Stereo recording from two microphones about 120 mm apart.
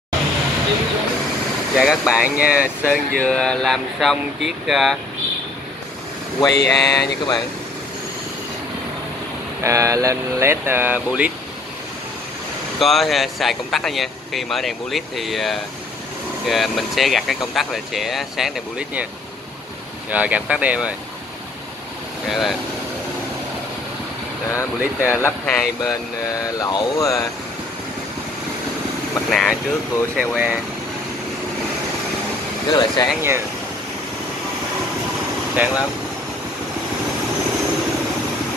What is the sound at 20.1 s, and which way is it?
Speech, 10° right (ahead or behind).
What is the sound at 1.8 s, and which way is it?
Speech, 5° right (ahead or behind).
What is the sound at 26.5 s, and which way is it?
Speech, 30° left (ahead or behind).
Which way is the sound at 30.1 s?
10° right (ahead or behind).